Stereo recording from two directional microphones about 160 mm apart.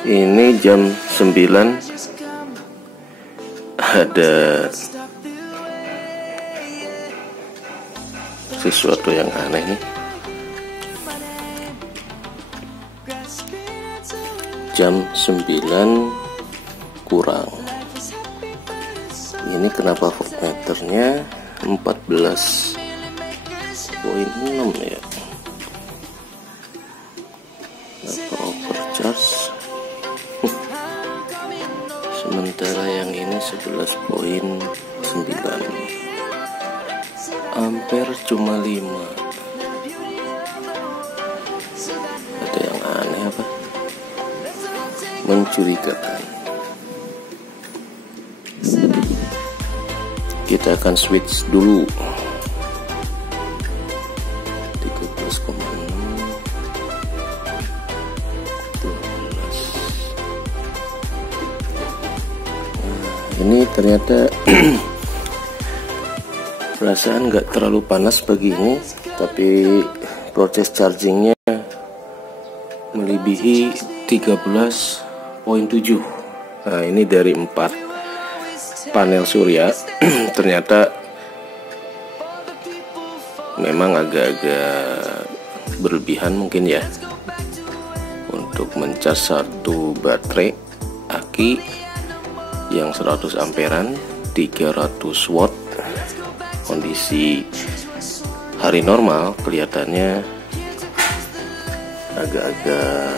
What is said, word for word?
Ini jam sembilan, ada sesuatu yang aneh nih. Jam sembilan kurang. Ini kenapa voltmeternya empat belas koma enam ya? Apa overcharge? Sementara yang ini sebelas koma sembilan. Ampere cuma lima. Ada yang aneh apa? Mencurigakan. Kita akan switch dulu. tiga belas koma enam, dua belas. Nah, ini ternyata perasaan nggak terlalu panas pagi ini, tapi proses chargingnya melebihi tiga belas koma tujuh. Nah, ini dari empat panel surya. Ternyata memang agak-agak berlebihan mungkin ya untuk mencas satu baterai aki yang seratus amperan tiga ratus watt. Kondisi hari normal kelihatannya agak-agak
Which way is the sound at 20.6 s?
20° left (ahead or behind).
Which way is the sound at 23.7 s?
5° right (ahead or behind).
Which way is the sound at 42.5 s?
30° left (ahead or behind).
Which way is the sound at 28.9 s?
15° left (ahead or behind).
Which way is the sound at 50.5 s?
35° left (ahead or behind).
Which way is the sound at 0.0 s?
15° left (ahead or behind).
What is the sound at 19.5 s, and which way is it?
Speech, 20° left (ahead or behind).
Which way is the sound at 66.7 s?
10° left (ahead or behind).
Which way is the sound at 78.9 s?
10° left (ahead or behind).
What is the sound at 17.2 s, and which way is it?
Speech, 25° left (ahead or behind).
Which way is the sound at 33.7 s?
15° left (ahead or behind).